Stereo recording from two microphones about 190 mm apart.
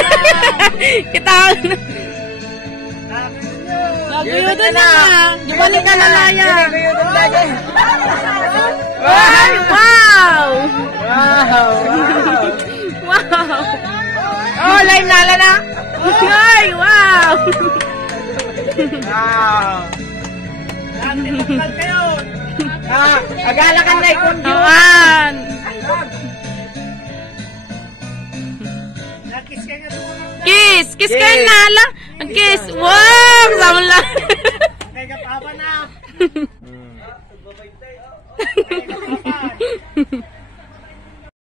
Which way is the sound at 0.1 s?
Centre (ahead or behind).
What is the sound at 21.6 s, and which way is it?
Music, 50° left (ahead or behind).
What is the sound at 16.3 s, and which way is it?
Speech, 5° right (ahead or behind).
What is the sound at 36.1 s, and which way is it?
Speech, centre (ahead or behind).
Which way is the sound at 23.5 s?
50° left (ahead or behind).